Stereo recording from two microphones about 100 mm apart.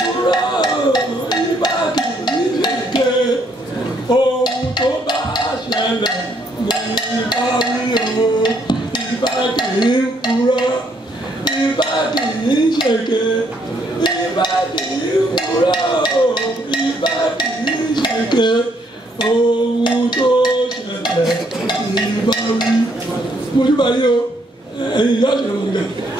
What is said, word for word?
Mo ti bá yí o, ẹ̀yin ìyá ìṣẹ̀lẹ̀ ọ̀gá.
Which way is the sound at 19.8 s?
50° left (ahead or behind).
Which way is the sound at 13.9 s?
45° left (ahead or behind).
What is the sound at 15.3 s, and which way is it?
Music, 50° left (ahead or behind).